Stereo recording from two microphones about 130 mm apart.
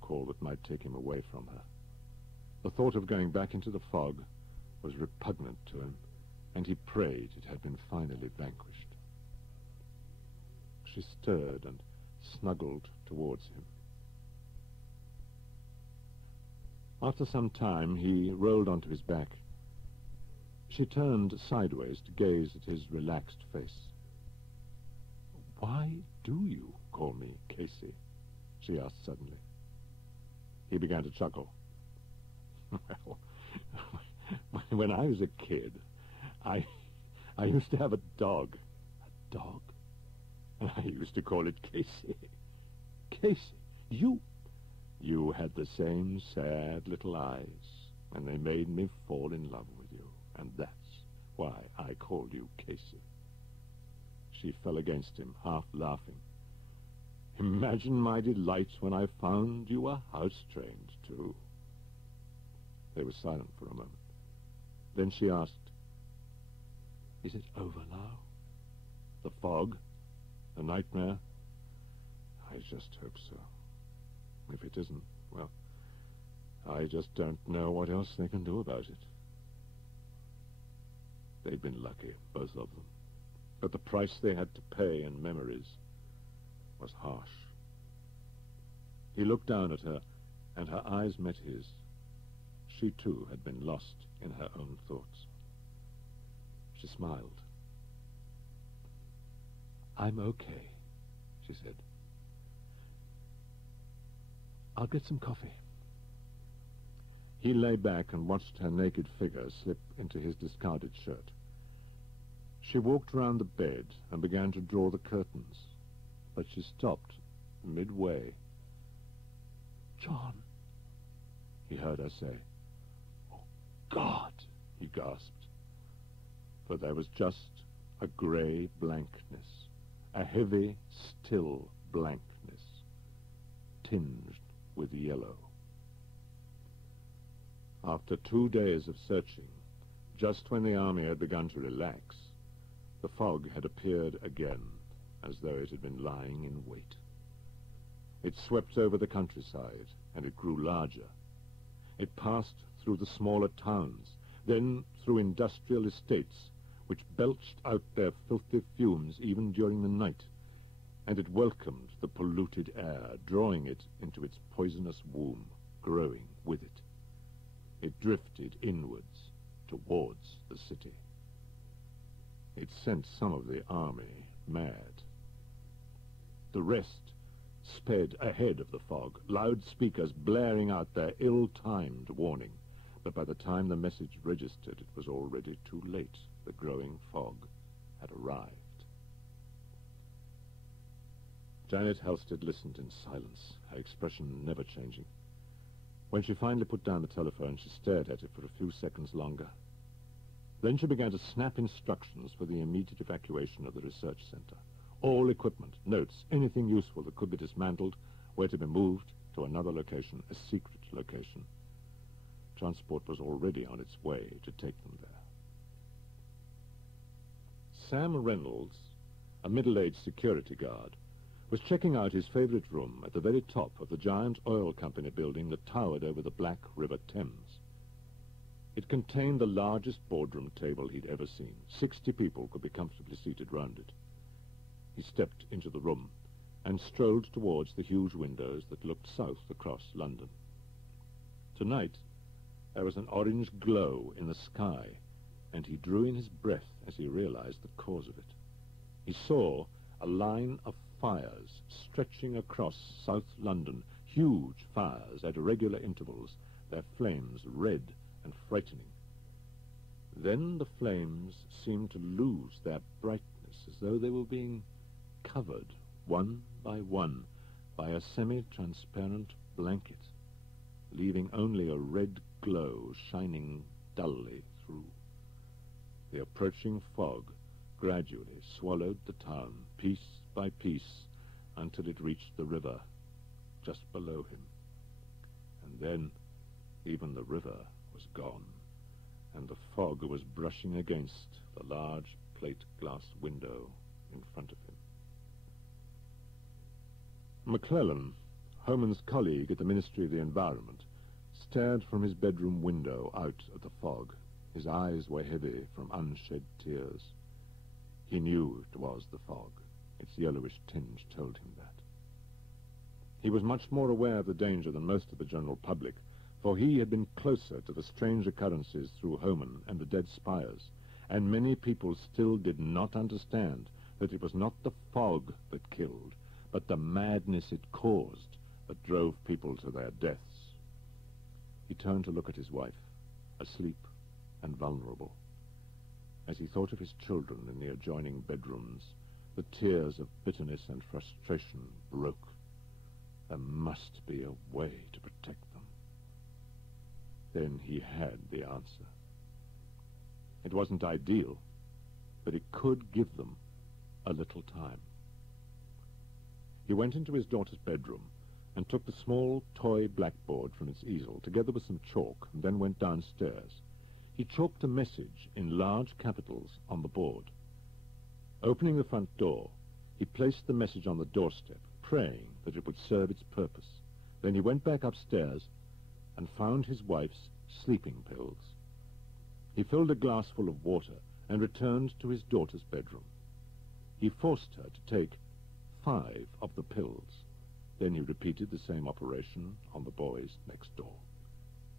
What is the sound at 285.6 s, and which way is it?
Speech, 45° right (ahead or behind).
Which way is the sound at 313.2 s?
50° right (ahead or behind).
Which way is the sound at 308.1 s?
40° right (ahead or behind).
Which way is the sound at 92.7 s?
40° right (ahead or behind).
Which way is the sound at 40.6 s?
45° right (ahead or behind).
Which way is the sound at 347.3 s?
45° right (ahead or behind).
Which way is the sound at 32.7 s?
40° right (ahead or behind).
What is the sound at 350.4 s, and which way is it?
Speech, 45° right (ahead or behind).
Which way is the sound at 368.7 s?
45° right (ahead or behind).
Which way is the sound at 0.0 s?
45° right (ahead or behind).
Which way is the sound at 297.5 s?
45° right (ahead or behind).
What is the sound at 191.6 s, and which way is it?
Speech, 40° right (ahead or behind).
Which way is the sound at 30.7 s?
45° right (ahead or behind).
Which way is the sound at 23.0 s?
45° right (ahead or behind).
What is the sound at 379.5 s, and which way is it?
Speech, 45° right (ahead or behind).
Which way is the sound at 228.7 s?
50° right (ahead or behind).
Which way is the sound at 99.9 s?
45° right (ahead or behind).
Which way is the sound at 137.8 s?
40° right (ahead or behind).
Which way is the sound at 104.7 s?
45° right (ahead or behind).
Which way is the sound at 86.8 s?
40° right (ahead or behind).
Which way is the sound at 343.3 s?
45° right (ahead or behind).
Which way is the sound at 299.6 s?
45° right (ahead or behind).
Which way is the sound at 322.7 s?
45° right (ahead or behind).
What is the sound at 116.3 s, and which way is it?
Speech, 45° right (ahead or behind).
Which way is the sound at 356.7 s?
45° right (ahead or behind).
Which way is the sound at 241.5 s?
45° right (ahead or behind).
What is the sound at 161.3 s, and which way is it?
Speech, 40° right (ahead or behind).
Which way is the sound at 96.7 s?
40° right (ahead or behind).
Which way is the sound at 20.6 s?
45° right (ahead or behind).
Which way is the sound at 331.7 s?
40° right (ahead or behind).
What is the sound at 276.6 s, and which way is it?
Speech, 40° right (ahead or behind).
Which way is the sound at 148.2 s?
45° right (ahead or behind).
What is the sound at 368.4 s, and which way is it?
Speech, 45° right (ahead or behind).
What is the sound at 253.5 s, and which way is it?
Speech, 45° right (ahead or behind).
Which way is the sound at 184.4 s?
45° right (ahead or behind).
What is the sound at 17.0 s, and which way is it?
Speech, 45° right (ahead or behind).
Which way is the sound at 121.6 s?
45° right (ahead or behind).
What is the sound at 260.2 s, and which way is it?
Speech, 45° right (ahead or behind).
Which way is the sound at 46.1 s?
40° right (ahead or behind).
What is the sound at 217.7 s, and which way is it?
Speech, 45° right (ahead or behind).